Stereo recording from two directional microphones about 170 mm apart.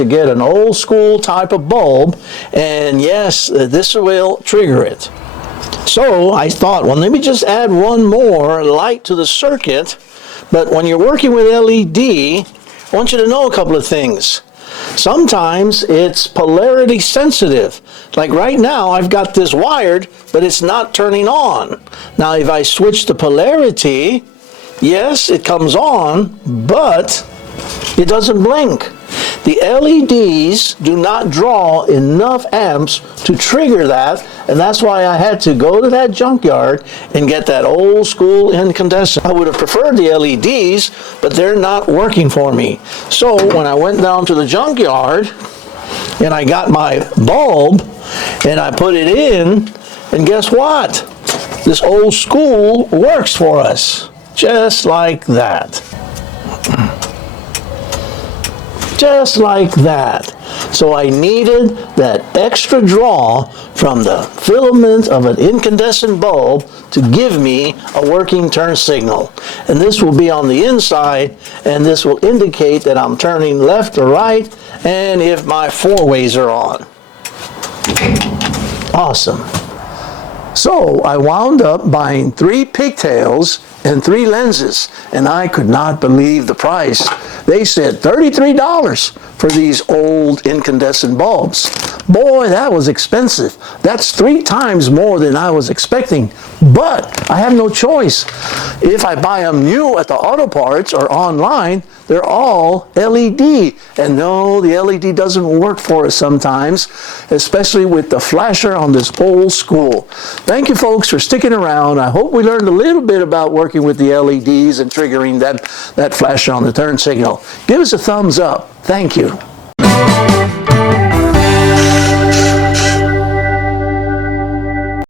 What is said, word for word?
to get an old school type of bulb, and yes, this will trigger it. So I thought, well, let me just add one more light to the circuit. But when you're working with L E D, I want you to know a couple of things. Sometimes it's polarity sensitive. Like right now, I've got this wired, but it's not turning on. Now, if I switch the polarity, yes, it comes on, but it doesn't blink. The L E Ds do not draw enough amps to trigger that, and that's why I had to go to that junkyard and get that old school incandescent. I would have preferred the L E Ds, but they're not working for me. So when I went down to the junkyard and I got my bulb and I put it in, and guess what? This old school works for us, just like that. Just like that. So I needed that extra draw from the filament of an incandescent bulb to give me a working turn signal. And this will be on the inside, and this will indicate that I'm turning left or right, and if my four ways are on. Awesome. So I wound up buying three pigtails and three lenses, and I could not believe the price. They said thirty-three dollars for these old incandescent bulbs. Boy, that was expensive. That's three times more than I was expecting, but I have no choice. If I buy them new at the auto parts or online, they're all L E D, and no, the L E D doesn't work for us sometimes, especially with the flasher on this old school. Thank you folks for sticking around. I hope we learned a little bit about working with the L E Ds and triggering that, that flasher on the turn signal. Give us a thumbs up. Thank you.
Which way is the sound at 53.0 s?
10° left (ahead or behind).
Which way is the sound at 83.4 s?
5° left (ahead or behind).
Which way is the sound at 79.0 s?
5° left (ahead or behind).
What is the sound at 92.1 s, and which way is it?
Speech, 30° left (ahead or behind).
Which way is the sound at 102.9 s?
5° left (ahead or behind).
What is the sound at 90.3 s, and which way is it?
Speech, 5° left (ahead or behind).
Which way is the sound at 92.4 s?
10° left (ahead or behind).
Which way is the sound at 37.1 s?
5° left (ahead or behind).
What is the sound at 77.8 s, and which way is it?
Thunder, 5° left (ahead or behind).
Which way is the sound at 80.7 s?
30° left (ahead or behind).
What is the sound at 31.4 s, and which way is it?
Speech, 25° left (ahead or behind).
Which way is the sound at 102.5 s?
30° left (ahead or behind).